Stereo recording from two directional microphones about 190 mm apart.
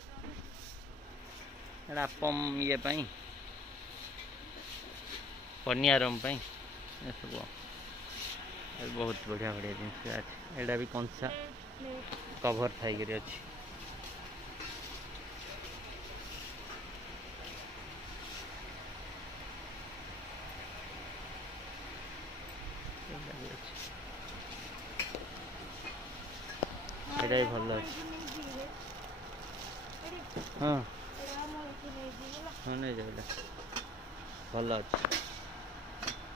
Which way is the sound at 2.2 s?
15° right (ahead or behind).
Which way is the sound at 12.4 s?
15° right (ahead or behind).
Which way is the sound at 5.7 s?
5° left (ahead or behind).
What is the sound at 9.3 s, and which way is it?
Speech, 15° right (ahead or behind).